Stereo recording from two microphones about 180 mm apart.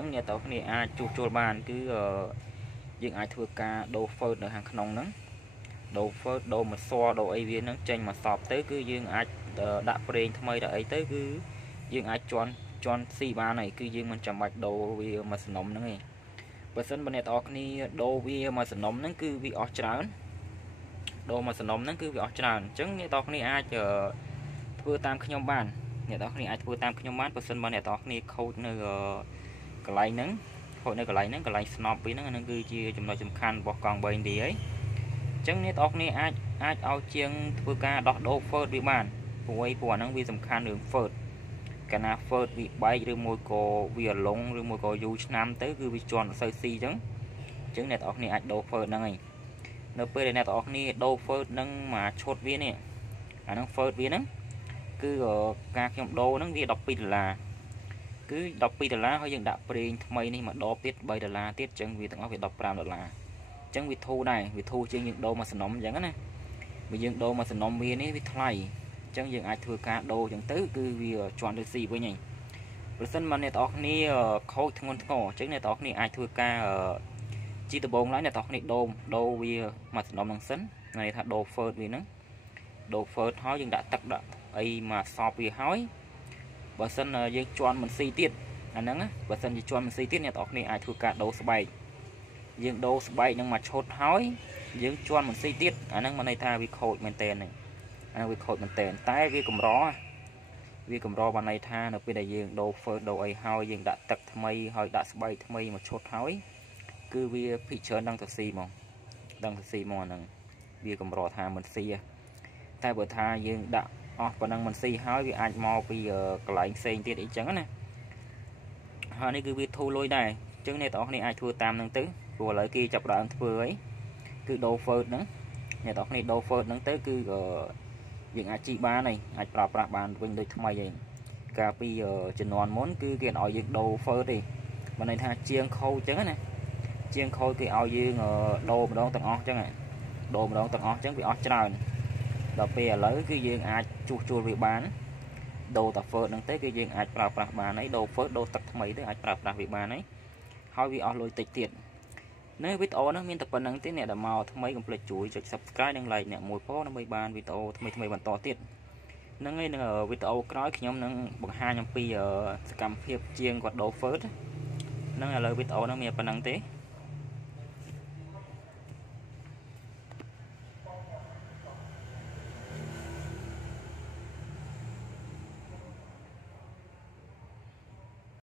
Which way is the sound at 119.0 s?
5° right (ahead or behind).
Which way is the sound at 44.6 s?
5° right (ahead or behind).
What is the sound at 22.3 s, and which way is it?
Speech, centre (ahead or behind).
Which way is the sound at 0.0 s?
5° right (ahead or behind).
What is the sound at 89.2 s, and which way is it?
Speech, 10° right (ahead or behind).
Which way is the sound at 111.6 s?
15° right (ahead or behind).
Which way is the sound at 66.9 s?
10° right (ahead or behind).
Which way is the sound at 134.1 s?
15° right (ahead or behind).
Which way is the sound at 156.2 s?
15° right (ahead or behind).